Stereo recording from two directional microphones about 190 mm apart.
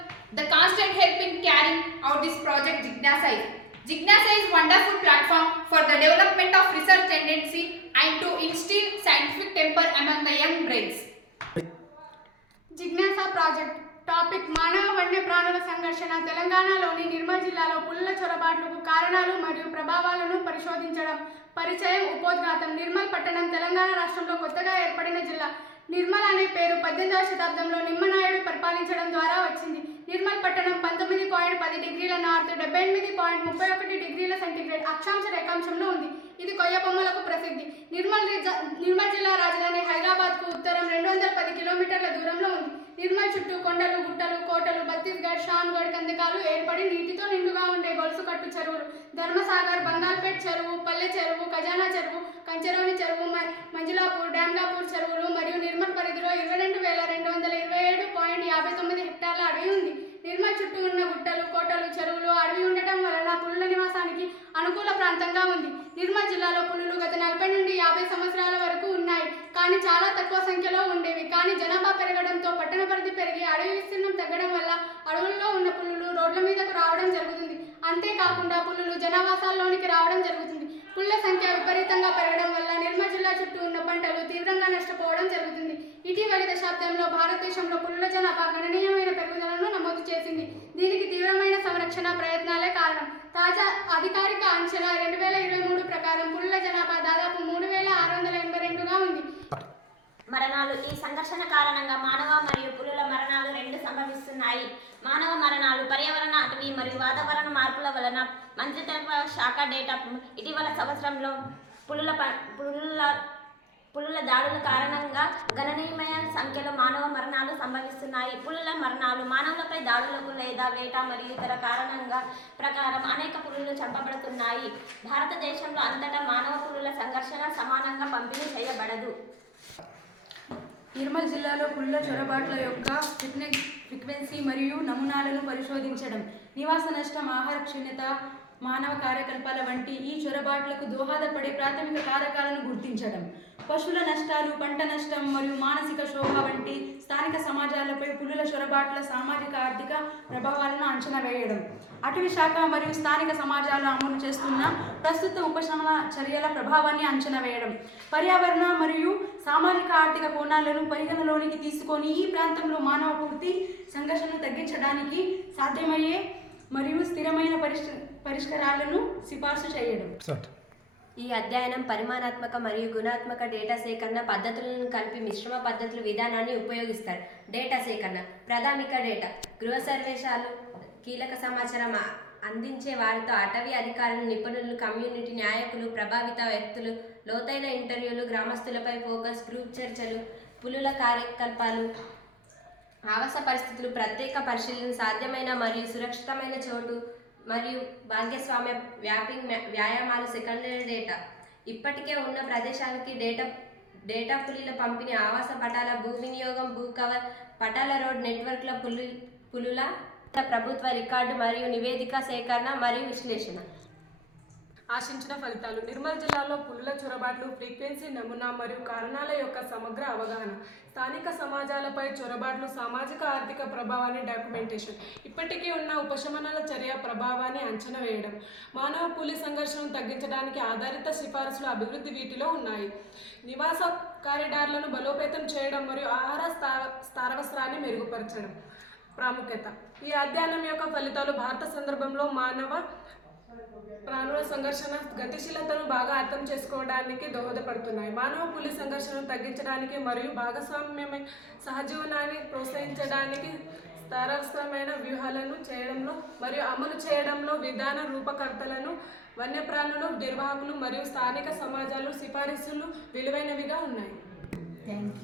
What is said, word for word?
the constant help in carrying out this project Jignasa is. Jignasa is a wonderful platform for the development of research tendency and to instill scientific temper among the young brains. Jignasa project topic మానవ వన్య ప్రాణుల సంఘర్షణ తెలంగాణలోని నిర్మల్ జిల్లాలో పులుల చొరబాట్లకు కారణాలు మరియు ప్రభావాలను పరిశోధించడం. పరిచయం ఉపోద్ఘాతం. నిర్మల్ పట్టణం తెలంగాణ రాష్ట్రంలో కొత్తగా ఏర్పడిన జిల్లా. నిర్మల్ అనే పేరు పద్దెనిమిదవ శతాబ్దంలో నిమ్మనాయుడు పరిపాలించడం ద్వారా వచ్చింది. నిర్మల్ పట్టణం పంతొమ్మిది పాయింట్ పది డిగ్రీల నార్త్, డెబ్బై ఎనిమిది పాయింట్ ముప్పై ఒకటి డిగ్రీల సెంటీగ్రేడ్ అక్షాంశ రేఖాంశంలో ఉంది. ఇది కొయ్య బొమ్మలకు ప్రసిద్ధి. నిర్మల్ నిర్మల్ జిల్లా రాజధాని హైదరాబాద్కు ఉత్తరం రెండు వందల పది కిలోమీటర్ల దూరంలో ఉంది. నిర్మల్ చుట్టూ కొండలు, గుట్టలు, కోటలు, ఛత్తీస్గఢ్, షాన్గఢ్ కందకాలు ఏర్పడి నీటితో నిండుగా ఉండే గొలుసు కట్టు చెరువులు ధర్మసాగర్, బంగాల్పేట్ చెరువు, పల్లె చెరువు, ఖజానా చెరువు, కంచెరోని చెరువు, మంజులాపూర్, డామ్గాపూర్ చెరువులు మరియు నిర్మల్ పరిధిలో ఇరవై రెండు వేల రెండు వందల ఇరవై ఏడు పాయింట్ యాభై తొమ్మిది హెక్టార్ల అడవి ఉంది. నిర్మల్ చుట్టూ ఉన్న గుట్టలు, కోటలు, చెరువులు, అడవి ఉండటం వలన పులుల నివాసానికి అనుకూల ప్రాంతంగా ఉంది. నిర్మల్ జిల్లాలో పులులు గత నలభై నుండి యాభై సంవత్సరాల వరకు ఉన్నాయి, కానీ చాలా తక్కువ సంఖ్యలో ఉండేవి. కానీ జనాభా పెరగడంతో పట్టణ పరిధి పెరిగి అడవి విస్తీర్ణం తగ్గడం వల్ల అడవుల్లో ఉన్న పులులు రోడ్ల మీదకు రావడం జరుగుతుంది. అంతేకాకుండా పులులు జనావాసాల్లోనికి రావడం జరుగుతుంది. పులుల సంఖ్య విపరీతంగా పెరగడం వల్ల నిర్మల్ జిల్లా చుట్టూ ఉన్న పంటలు తీవ్రంగా నష్టపోవడం జరుగుతుంది. ఇటీవలి దశాబ్దంలో భారతదేశంలో పులుల జనాభా గణనీయమైన పెరుగుదలను నమోదు చేసింది. దీనికి తీవ్రమైన సంరక్షణ ప్రయత్నాలే కారణం. తాజా అధికారిక అంచనా రెండు వేల ఇరవై మూడు ప్రకారం పులుల జనాభా దాదాపు మూడు వేల ఆరు వందల ఎనభై రెండుగా ఉంది. మరణాలు. ఈ సంఘర్షణ కారణంగా మానవ మరియు పులుల మరణాలు రెండు సంభవిస్తున్నాయి. మానవ మరణాలు పర్యావరణ, అటవీ మరియు వాతావరణ మార్పుల వలన. మంత్రిత్వ శాఖ డేటా ఇటీవల సంవత్సరంలో పులుల పులుల పులుల దాడుల కారణంగా గణనీయమైన సంఖ్యలో మానవ మరణాలు సంభవిస్తున్నాయి. పులుల మరణాలు మానవులపై దాడులకు లేదా వేట మరియు ఇతర కారణంగా ప్రకారం అనేక పులులు చంపబడుతున్నాయి. భారతదేశంలో అంతటా మానవ పులుల సంఘర్షణ సమానంగా పంపిణీ చేయబడదు. నిర్మల్ జిల్లాలో పులుల చొరబాట్ల యొక్క ఫ్రీక్వెన్సీ మరియు నమూనాలను పరిశోధించడం. నివాస నష్టం, ఆహార క్షీణత, మానవ కార్యకలాపాల వంటి ఈ చొరబాట్లకు దోహదపడే ప్రాథమిక కారకాలను గుర్తించడం. పశువుల నష్టాలు, పంట నష్టం మరియు మానసిక శోభ వంటి స్థానిక సమాజాలపై పులుల చొరబాట్ల సామాజిక ఆర్థిక ప్రభావాలను అంచనా వేయడం. అటవీ శాఖ మరియు స్థానిక సమాజాలు అమలు చేస్తున్న ప్రస్తుత ఉపశమన చర్యల ప్రభావాన్ని అంచనా వేయడం. పర్యావరణ మరియు సామాజిక ఆర్థిక కోణాలను పరిగణలోనికి తీసుకొని ఈ ప్రాంతంలో మానవ పూర్తి సంఘర్షణను తగ్గించడానికి సాధ్యమయ్యే మరియు స్థిరమైన పరిష్ పరిష్కారాలను సిఫార్సు చేయడం. ఈ అధ్యయనం పరిమాణాత్మక మరియు గుణాత్మక డేటా సేకరణ పద్ధతులను కలిపి మిశ్రమ పద్ధతుల విధానాన్ని ఉపయోగిస్తారు. డేటా సేకరణ. ప్రాథమిక డేటా. గృహ సర్వేశాలు కీలక సమాచారం అందించే వారితో అటవీ అధికారులు, నిపుణులు, కమ్యూనిటీ నాయకులు, ప్రభావిత వ్యక్తులు, లోతైన ఇంటర్వ్యూలు, గ్రామస్తులపై ఫోకస్ గ్రూప్ చర్చలు, పులుల కార్యకలాపాలు, ఆవాస పరిస్థితులు, ప్రత్యేక పరిశీలన, సాధ్యమైన మరియు సురక్షితమైన చోటు మరియు భాగస్వామ్య వ్యాపింగ్ వ్యాయామాలు. Secondary data. ఇప్పటికే ఉన్న ప్రదేశానికి డేటా డేటా పులుల పంపిణీ, ఆవాస పటాల భూ వినియోగం, భూ కవర్ పటాల, రోడ్ నెట్వర్క్ల పులు పులుల ప్రభుత్వ రికార్డు మరియు నివేదిక సేకరణ మరియు విశ్లేషణ. ఆశించిన ఫలితాలు. నిర్మల్ జిల్లాలో పులుల చొరబాట్లు ఫ్రీక్వెన్సీ, నమూనా మరియు కారణాల యొక్క సమగ్ర అవగాహన. స్థానిక సమాజాలపై చొరబాట్లు సామాజిక ఆర్థిక ప్రభావాన్ని డాక్యుమెంటేషన్. ఇప్పటికీ ఉన్న ఉపశమనాల చర్య ప్రభావాన్ని అంచనా వేయడం. మానవ పులి సంఘర్షణను తగ్గించడానికి ఆధారిత సిఫారసుల అభివృద్ధి వీటిలో ఉన్నాయి. నివాస కారిడార్లను బలోపేతం చేయడం మరియు ఆహార స్థా స్థావరాన్ని మెరుగుపరచడం. ప్రాముఖ్యత. ఈ అధ్యయనం యొక్క ఫలితాలు భారత సందర్భంలో మానవ ప్రాణుల సంఘర్షణ గతిశీలతను బాగా అర్థం చేసుకోవడానికి దోహదపడుతున్నాయి. మానవ పులి సంఘర్షణను తగ్గించడానికి మరియు భాగస్వామ్యమైన సహజీవనాన్ని ప్రోత్సహించడానికి స్థారస్థమైన వ్యూహాలను చేయడంలో మరియు అమలు చేయడంలో విధాన రూపకర్తలను, వన్యప్రాణులు నిర్వాహకులు మరియు స్థానిక సమాజాలు సిఫారసులు విలువైనవిగా ఉన్నాయి. Thank you.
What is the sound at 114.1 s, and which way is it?
A woman's voice, 15° left (ahead or behind).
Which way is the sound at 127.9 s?
15° right (ahead or behind).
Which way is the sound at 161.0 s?
10° left (ahead or behind).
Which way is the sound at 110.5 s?
5° right (ahead or behind).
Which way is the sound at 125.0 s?
25° right (ahead or behind).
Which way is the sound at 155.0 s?
5° right (ahead or behind).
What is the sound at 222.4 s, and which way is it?
A woman's voice, 10° left (ahead or behind).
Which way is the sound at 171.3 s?
Centre (ahead or behind).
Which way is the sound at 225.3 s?
25° left (ahead or behind).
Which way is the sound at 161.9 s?
20° left (ahead or behind).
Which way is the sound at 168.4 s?
30° left (ahead or behind).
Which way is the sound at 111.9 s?
10° left (ahead or behind).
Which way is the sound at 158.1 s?
5° right (ahead or behind).